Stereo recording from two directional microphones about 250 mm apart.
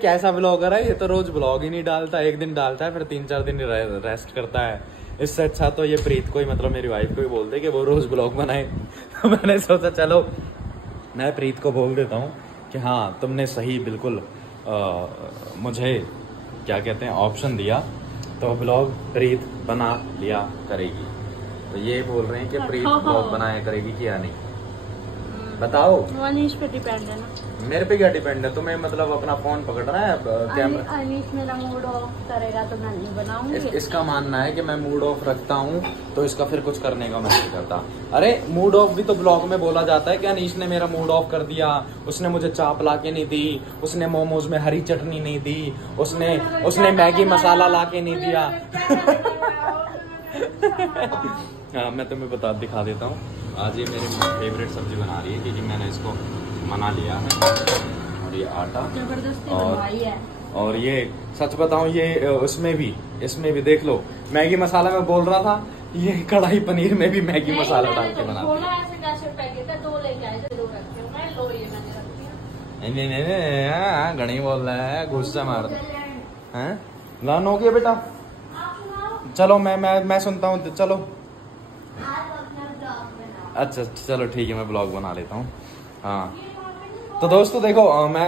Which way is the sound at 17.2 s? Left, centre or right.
Right.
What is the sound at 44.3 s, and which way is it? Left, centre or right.
A man's voice, right.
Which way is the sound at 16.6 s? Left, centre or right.
Centre.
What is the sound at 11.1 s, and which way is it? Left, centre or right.
A man's voice, centre.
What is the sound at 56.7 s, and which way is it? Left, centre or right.
Speech, centre.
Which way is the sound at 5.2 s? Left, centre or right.
Right.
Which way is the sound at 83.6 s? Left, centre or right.
Centre.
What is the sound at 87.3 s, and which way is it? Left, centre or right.
Speech, centre.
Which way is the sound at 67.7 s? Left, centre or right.
Centre.